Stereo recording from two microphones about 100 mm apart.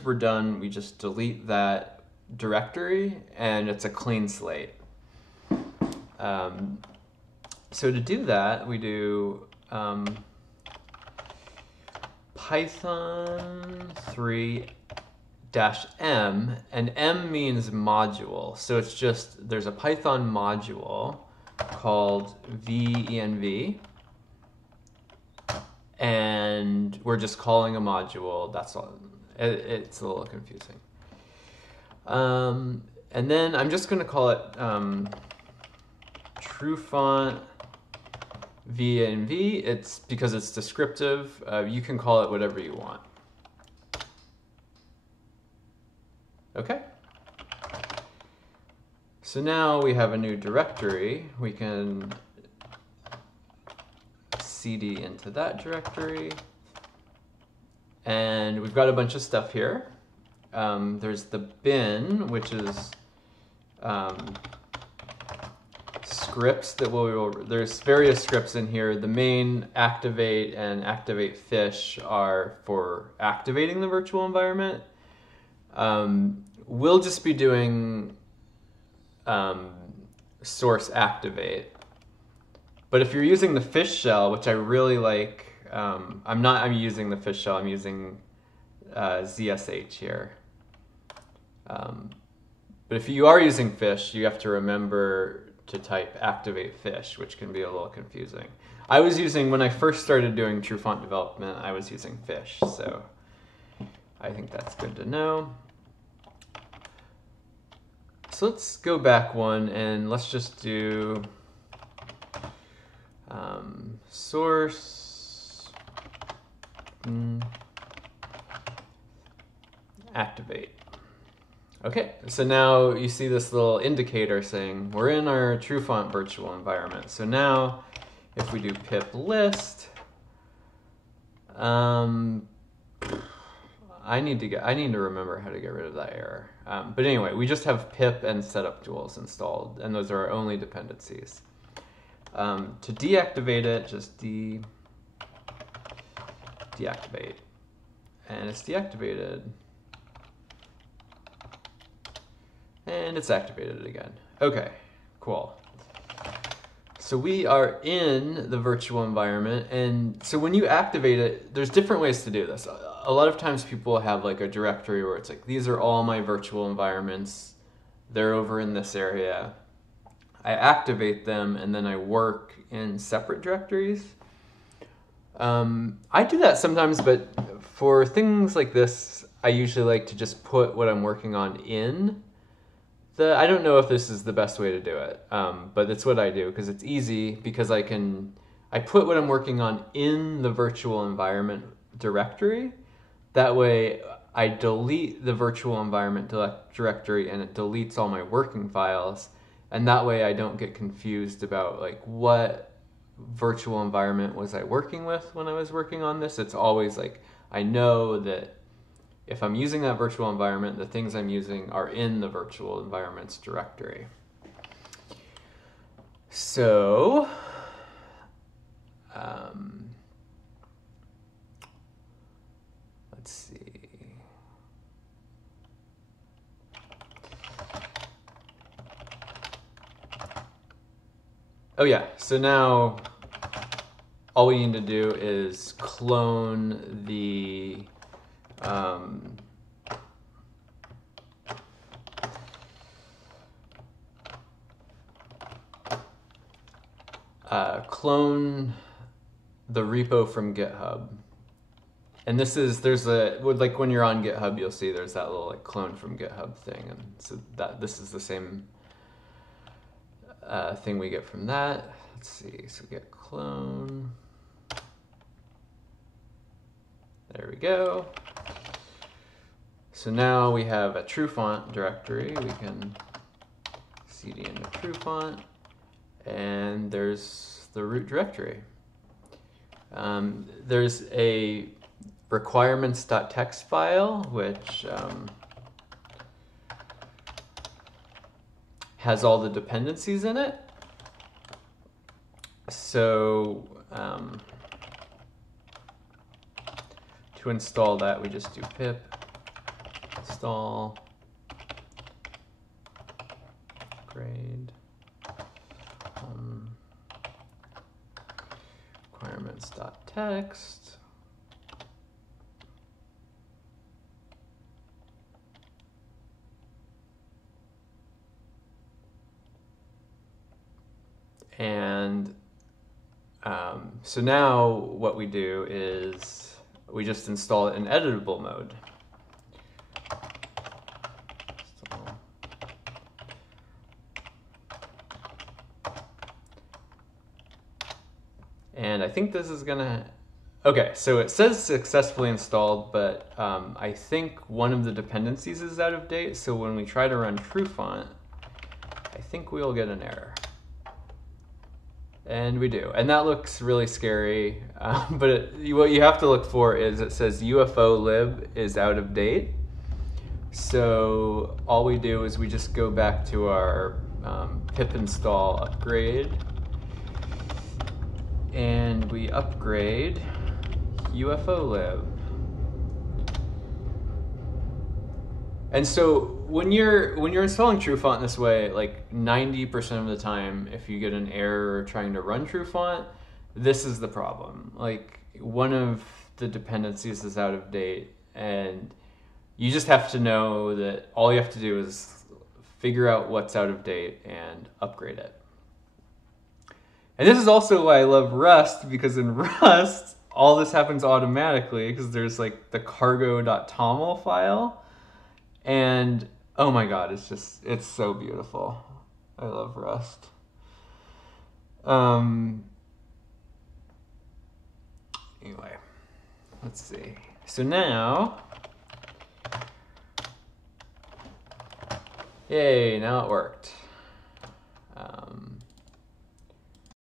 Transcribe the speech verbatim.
we're done, we just delete that directory and it's a clean slate. Um, so to do that, we do um, Python three dash M, and M means module. So it's just, there's a Python module called venv, and we're just calling a module. That's all. It, it's a little confusing. Um, and then I'm just going to call it um, TrueFont venv. It's because it's descriptive. Uh, you can call it whatever you want. Okay. So now we have a new directory. We can cd into that directory. And we've got a bunch of stuff here. Um, there's the bin, which is um, scripts that will, there's various scripts in here. The main activate and activate fish are for activating the virtual environment. Um, we'll just be doing um, source activate. But if you're using the fish shell, which I really like, um, I'm not, I'm using the fish shell, I'm using uh, Z S H here. Um, but if you are using fish, you have to remember to type activate fish, which can be a little confusing. I was using, when I first started doing TrueFont development, I was using fish, so I think that's good to know. So let's go back one and let's just do um, source mm, activate. Okay, so now you see this little indicator saying we're in our TrueFont virtual environment. So now if we do pip list, um, I need to get I need to remember how to get rid of that error. Um, but anyway, we just have pip and setup tools installed, and those are our only dependencies. Um, to deactivate it, just de deactivate, and it's deactivated, and it's activated again. Okay, cool. So we are in the virtual environment, and so when you activate it, there's different ways to do this. A lot of times people have like a directory where it's like, these are all my virtual environments, they're over in this area. I activate them and then I work in separate directories. Um, I do that sometimes, but for things like this, I usually like to just put what I'm working on in the, I don't know if this is the best way to do it, um, but it's what I do because it's easy, because I can, I put what I'm working on in the virtual environment directory. That way I delete the virtual environment directory and it deletes all my working files. And that way I don't get confused about like what virtual environment was I working with when I was working on this. It's always like, I know that if I'm using that virtual environment, the things I'm using are in the virtual environments directory. So, um, let's see. Oh yeah, so now all we need to do is clone the um, uh, clone the repo from GitHub. And this is, there's a, like when you're on GitHub, you'll see there's that little like clone from GitHub thing. And so that, this is the same uh, thing we get from that. Let's see, so we get clone. There we go. So now we have a TrueFont directory. We can cd into TrueFont, and there's the root directory. Um, there's a requirements.txt file, which um, has all the dependencies in it. So um, to install that, we just do pip install grade um, requirements.txt. And um, so now what we do is we just install it in editable mode. And I think this is gonna, okay, so it says successfully installed, but um, I think one of the dependencies is out of date. So when we try to run TrueFont, I think we'll get an error. And we do, and that looks really scary, uh, but it, what you have to look for is it says U F O lib is out of date. So all we do is we just go back to our um, pip install upgrade, and we upgrade U F O lib. And so when you're when you're installing TrueFont this way, like ninety percent of the time, if you get an error trying to run TrueFont, this is the problem. Like one of the dependencies is out of date, and you just have to know that all you have to do is figure out what's out of date and upgrade it. And this is also why I love Rust, because in Rust, all this happens automatically because there's like the cargo.toml file. And oh my God, it's just, it's so beautiful. I love Rust. Um, anyway, let's see. So now, yay, now it worked. Um,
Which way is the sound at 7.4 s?
5° right (ahead or behind).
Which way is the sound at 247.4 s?
10° right (ahead or behind).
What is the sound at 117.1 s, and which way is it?
Speech, 15° right (ahead or behind).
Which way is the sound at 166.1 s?
5° right (ahead or behind).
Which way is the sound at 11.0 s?
20° right (ahead or behind).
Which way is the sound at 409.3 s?
5° right (ahead or behind).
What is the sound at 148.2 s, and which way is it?
Speech, 5° right (ahead or behind).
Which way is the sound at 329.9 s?
10° right (ahead or behind).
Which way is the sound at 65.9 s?
5° right (ahead or behind).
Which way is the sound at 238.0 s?
15° right (ahead or behind).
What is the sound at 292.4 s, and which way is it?
Speech, 5° right (ahead or behind).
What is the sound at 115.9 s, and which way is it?
Typing, 15° right (ahead or behind).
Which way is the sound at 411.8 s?
5° right (ahead or behind).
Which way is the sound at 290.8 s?
15° right (ahead or behind).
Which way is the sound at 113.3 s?
5° right (ahead or behind).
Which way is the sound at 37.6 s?
20° right (ahead or behind).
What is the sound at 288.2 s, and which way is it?
Typing, 20° right (ahead or behind).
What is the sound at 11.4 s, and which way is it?
Computer keyboard, 10° right (ahead or behind).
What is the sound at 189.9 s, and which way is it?
A man's voice, 10° right (ahead or behind).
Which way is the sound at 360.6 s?
5° right (ahead or behind).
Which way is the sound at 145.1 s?
20° right (ahead or behind).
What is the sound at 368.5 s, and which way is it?
Speech, 10° right (ahead or behind).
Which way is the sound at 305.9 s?
15° right (ahead or behind).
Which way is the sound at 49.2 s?
5° right (ahead or behind).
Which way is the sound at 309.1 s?
15° right (ahead or behind).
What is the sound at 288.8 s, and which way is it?
Speech, 10° right (ahead or behind).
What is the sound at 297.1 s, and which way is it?
Speech, 5° right (ahead or behind).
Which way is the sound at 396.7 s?
5° right (ahead or behind).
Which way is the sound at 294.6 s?
10° right (ahead or behind).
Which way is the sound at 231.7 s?
10° right (ahead or behind).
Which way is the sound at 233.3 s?
15° right (ahead or behind).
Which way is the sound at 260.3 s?
10° right (ahead or behind).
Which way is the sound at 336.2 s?
5° right (ahead or behind).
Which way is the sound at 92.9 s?
5° right (ahead or behind).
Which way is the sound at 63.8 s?
5° right (ahead or behind).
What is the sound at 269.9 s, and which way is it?
Speech, 5° right (ahead or behind).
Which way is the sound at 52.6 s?
20° right (ahead or behind).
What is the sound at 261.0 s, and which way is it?
Speech, 10° right (ahead or behind).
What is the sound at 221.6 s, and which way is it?
Tick, centre (ahead or behind).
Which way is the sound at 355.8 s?
5° right (ahead or behind).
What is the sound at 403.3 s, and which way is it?
Speech, 5° right (ahead or behind).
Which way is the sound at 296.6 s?
20° right (ahead or behind).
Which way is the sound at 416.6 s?
5° right (ahead or behind).